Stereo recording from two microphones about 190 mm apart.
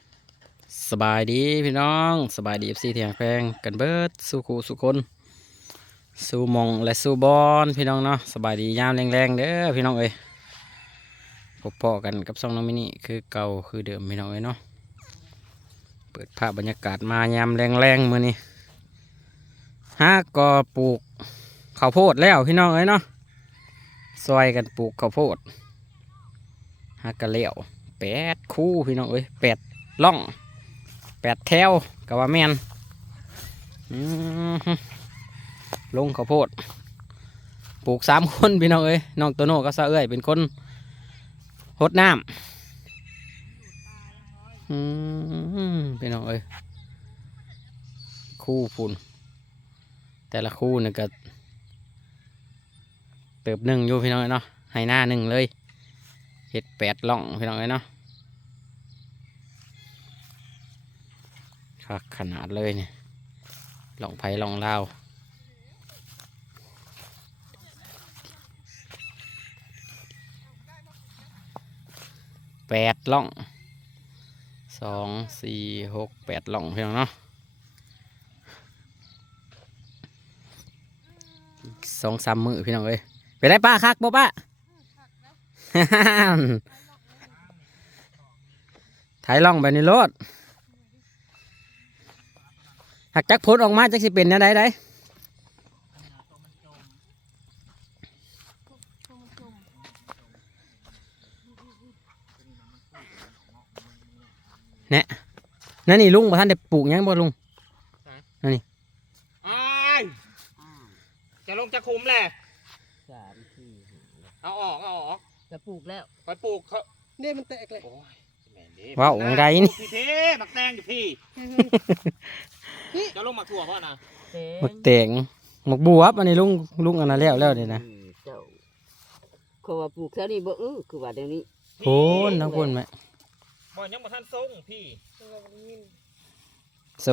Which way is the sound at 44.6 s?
15° left (ahead or behind).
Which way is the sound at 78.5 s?
10° right (ahead or behind).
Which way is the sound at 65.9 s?
10° right (ahead or behind).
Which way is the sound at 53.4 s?
5° right (ahead or behind).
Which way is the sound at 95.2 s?
20° right (ahead or behind).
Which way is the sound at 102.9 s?
5° right (ahead or behind).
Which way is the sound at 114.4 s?
60° right (ahead or behind).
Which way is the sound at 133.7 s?
65° right (ahead or behind).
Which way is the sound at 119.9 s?
60° right (ahead or behind).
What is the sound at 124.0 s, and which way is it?
Speech, 10° right (ahead or behind).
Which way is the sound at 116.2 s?
60° right (ahead or behind).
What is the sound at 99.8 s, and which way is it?
Walk, 5° right (ahead or behind).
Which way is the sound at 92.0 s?
5° right (ahead or behind).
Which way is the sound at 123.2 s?
35° right (ahead or behind).